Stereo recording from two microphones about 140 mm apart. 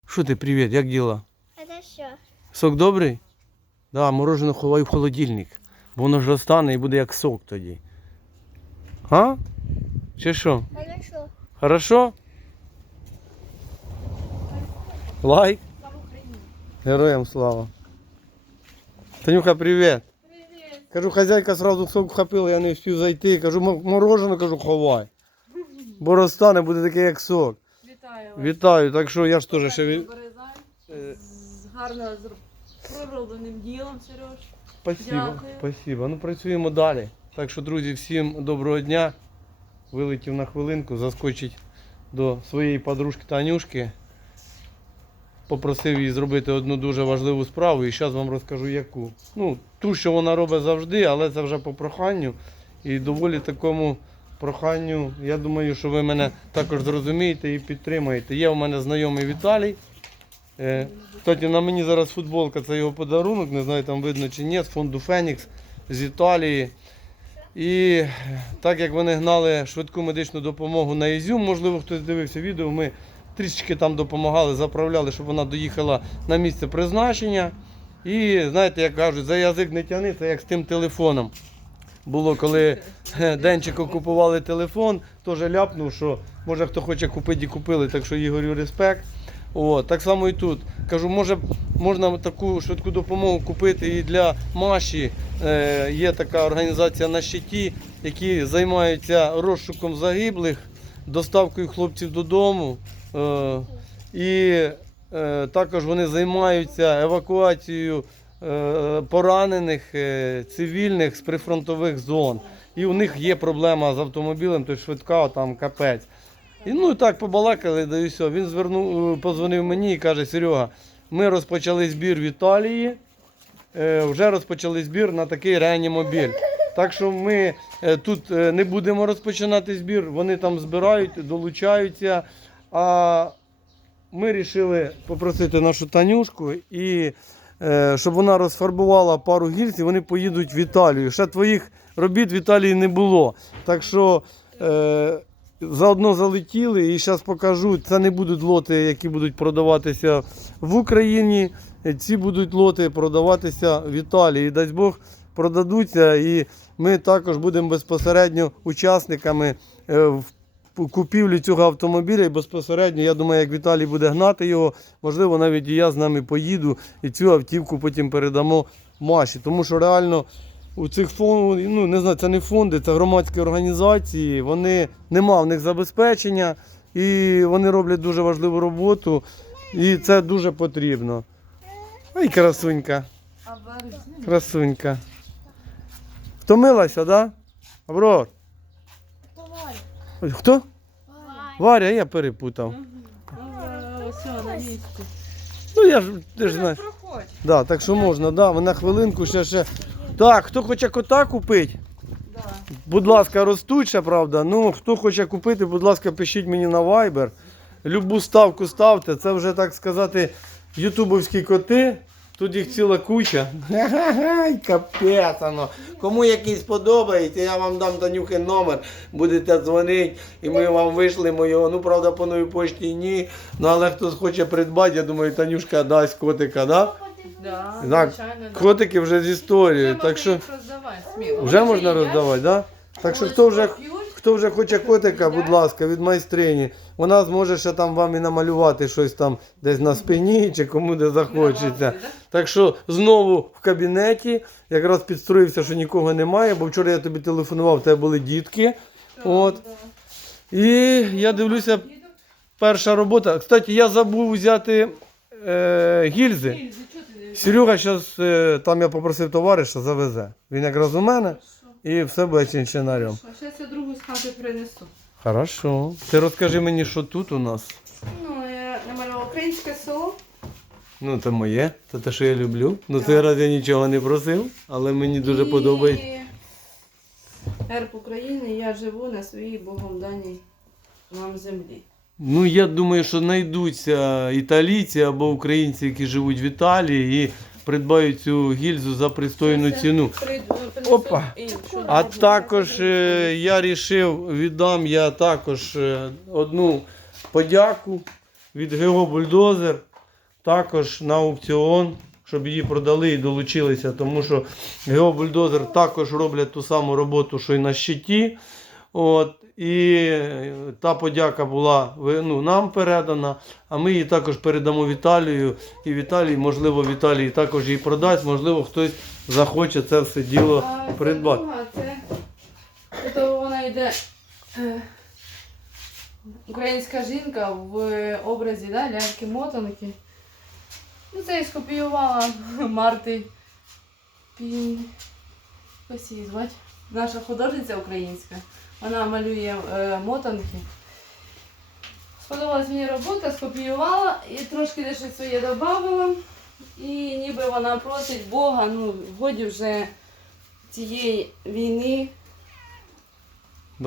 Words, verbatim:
Що ти, привіт, як діла? Хорошо. Сок добрий? Так, да, мороженое ховаю в холодильник. Бо воно ж розтане і буде як сок тоді. А? Чи що? Хорошо. Хорошо? Лайк? Слава Україні. Героям слава. Танюха, привіт. Привіт. Кажу, хазяйка сразу сок вхопила, я не встиг зайти. Кажу, мороженое, кажу, ховай. Бо розтане, буде таке як сок. Вітаю вас. Вітаю, так що я ж теж ще... Від... З гарно проробленим ділом, Сереж. Спасибо, дякую. Спасибо. Ну працюємо далі. Так що, друзі, всім доброго дня. Вилетів на хвилинку, заскочить до своєї подружки Танюшки. Попросив її зробити одну дуже важливу справу і зараз вам розкажу яку. Ну, ту, що вона робить завжди, але це вже по проханню. І доволі такому проханню, я думаю, що ви мене також зрозумієте і підтримаєте. Є у мене знайомий Віталій. Е, кстати, на мені зараз футболка, це його подарунок, не знаю, там видно чи ні, з фонду Фенікс, з Італії. І так як вони гнали швидку медичну допомогу на Ізюм, можливо, хтось дивився відео, ми трішечки там допомагали, заправляли, щоб вона доїхала на місце призначення. І, знаєте, як кажуть, за язик не тяни, це як з тим телефоном. Було, коли Денчику купували телефон, теж ляпнув, що може хто хоче купити і купили, так що Ігорю респект. О, так само і тут. Кажу, може можна таку швидку допомогу купити і для Маші. Е, є така організація «На щиті», які займаються розшуком загиблих, доставкою хлопців додому. Е, і е, також вони займаються евакуацією е, поранених е, цивільних з прифронтових зон. І у них є проблема з автомобілем, то швидка, там капець. І ну так побалакали, да і все. Він звернув, позвонив мені і каже: Серега, ми розпочали збір в Італії, е, вже розпочали збір на такий реанімобіль. Так що ми е, тут е, не будемо розпочинати збір, вони там збирають, долучаються. А ми вирішили попросити нашу Танюшку, і е, щоб вона розфарбувала пару гільз, і вони поїдуть в Італію. Ще твоїх робіт в Італії не було. Так що... Е, Заодно залетіли і зараз покажу, це не будуть лоти, які будуть продаватися в Україні, ці будуть лоти продаватися в Італії. Дасть Бог, продадуться, і ми також будемо безпосередньо учасниками в купівлі цього автомобіля. І безпосередньо, я думаю, як Віталій буде гнати його, можливо, навіть і я з нами поїду і цю автівку потім передамо Маші. Тому що реально... У цих фондів, ну не знаю, це не фонди, це громадські організації, вони, нема в них забезпечення і вони роблять дуже важливу роботу і це дуже потрібно. Ой, красунька, красунька. Втомилася, так? Да? Аврор? Варя. Хто? Варя. Варя, я перепутав. Ага. Все, на місці. Ну я ж, ти ж знаєш. Да, так що можна, да, на хвилинку ще ще. Так, хто хоче кота купити? Да. Будь ласка, ростуча, правда. Ну, хто хоче купити, будь ласка, пишіть мені на Viber. Любу ставку ставте. Це вже, так сказати, ютубовські коти. Тут їх ціла куча. Ай, капець, воно. Кому якийсь подобається, я вам дам Танюхи номер, будете дзвонити, і ми вам вишлемо його. Ну, правда, по новій пошті ні. Ну, але хтось хоче придбати, я думаю, Танюшка дасть котика, да? Да, так? Звичайно, да. Котики вже з історією. Вже так що... можна роздавати, сміло. Вже можна роздавати, так? Да? Так що хто вже, хто вже хоче котика, будь ласка, від майстрині. Вона зможе ще там вам і намалювати щось там десь на спині, чи кому де захочеться. Так що знову в кабінеті, якраз підстроївся, що нікого немає, бо вчора я тобі телефонував, в тебе були дітки. От. І я дивлюся, перша робота. Кстати, я забув взяти е, гільзи. Серега зараз, е, там я попросив товариша, завезе. Він якраз у мене. І все буде чинчинарем. Зараз я другу з хати принесу. Хорошо. Ти розкажи мені, що тут у нас. Ну, я намалювала українське село. Ну, це моє. Це те, що я люблю. Ну, цей раз я нічого не просив, але мені дуже і... подобається. Герб України, я живу на своїй Богом даній нам землі. Ну, я думаю, що знайдуться італійці або українці, які живуть в Італії і придбають цю гільзу за пристойну ціну. Опа. А також е, я вирішив, віддам я також е, одну подяку від Гео Бульдозер, також на аукціон, щоб її продали і долучилися, тому що Гео Бульдозер також роблять ту саму роботу, що й на щиті. От, і та подяка була ну, нам передана, а ми її також передамо Віталію. І Віталій, можливо, Віталій також її продасть, можливо, хтось захоче це все діло а, придбати. Це, це, це вона йде е, українська жінка в образі, да, ляльки-мотанки. Ну, це я скопіювала Марти Пін. Ось її звати. Наша художниця українська. Вона малює е, мотанки. Сподобалась мені робота, скопіювала і трошки дещо своє додавала. І ніби вона просить Бога, ну, годі вже цієї війни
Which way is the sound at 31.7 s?
15° right (ahead or behind).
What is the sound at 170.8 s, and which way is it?
Speech, 50° left (ahead or behind).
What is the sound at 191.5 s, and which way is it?
A man's voice, 20° left (ahead or behind).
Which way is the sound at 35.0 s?
10° right (ahead or behind).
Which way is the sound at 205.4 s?
15° right (ahead or behind).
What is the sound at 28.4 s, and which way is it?
Speech, 10° left (ahead or behind).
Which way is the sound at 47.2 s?
5° right (ahead or behind).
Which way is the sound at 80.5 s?
5° left (ahead or behind).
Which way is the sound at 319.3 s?
10° left (ahead or behind).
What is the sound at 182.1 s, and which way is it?
Speech, centre (ahead or behind).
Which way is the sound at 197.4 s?
25° left (ahead or behind).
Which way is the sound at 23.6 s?
30° left (ahead or behind).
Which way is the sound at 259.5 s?
20° left (ahead or behind).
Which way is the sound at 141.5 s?
15° left (ahead or behind).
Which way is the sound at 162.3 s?
45° left (ahead or behind).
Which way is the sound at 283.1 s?
5° left (ahead or behind).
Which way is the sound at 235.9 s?
30° left (ahead or behind).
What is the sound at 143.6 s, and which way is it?
Speech, 30° left (ahead or behind).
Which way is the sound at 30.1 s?
35° right (ahead or behind).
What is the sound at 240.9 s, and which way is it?
A man's voice, 5° left (ahead or behind).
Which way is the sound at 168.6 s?
35° left (ahead or behind).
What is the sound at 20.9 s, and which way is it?
Speech, 30° left (ahead or behind).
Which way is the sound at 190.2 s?
20° left (ahead or behind).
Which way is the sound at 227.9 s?
Centre (ahead or behind).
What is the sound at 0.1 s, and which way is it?
Speech, centre (ahead or behind).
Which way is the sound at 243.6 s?
20° left (ahead or behind).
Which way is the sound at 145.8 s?
20° left (ahead or behind).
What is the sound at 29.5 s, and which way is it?
Speech, 70° left (ahead or behind).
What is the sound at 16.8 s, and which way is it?
Speech, 35° left (ahead or behind).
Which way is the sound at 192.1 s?
10° right (ahead or behind).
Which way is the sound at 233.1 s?
30° left (ahead or behind).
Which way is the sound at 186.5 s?
20° left (ahead or behind).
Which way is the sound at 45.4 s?
5° right (ahead or behind).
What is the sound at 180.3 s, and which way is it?
Speech, 40° left (ahead or behind).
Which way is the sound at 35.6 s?
10° left (ahead or behind).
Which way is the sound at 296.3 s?
15° left (ahead or behind).